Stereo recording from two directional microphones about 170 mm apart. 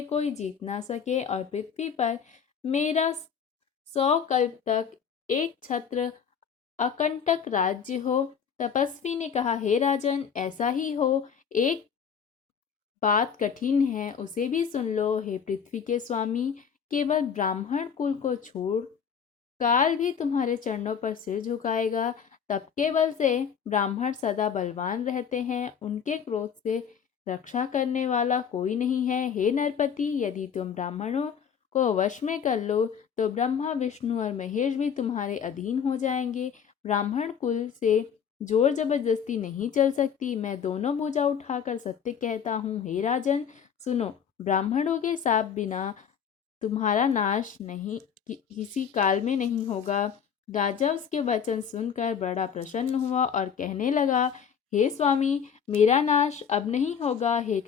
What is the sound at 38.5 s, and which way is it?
Speech, 45° left (ahead or behind).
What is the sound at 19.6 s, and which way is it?
Speech, 50° left (ahead or behind).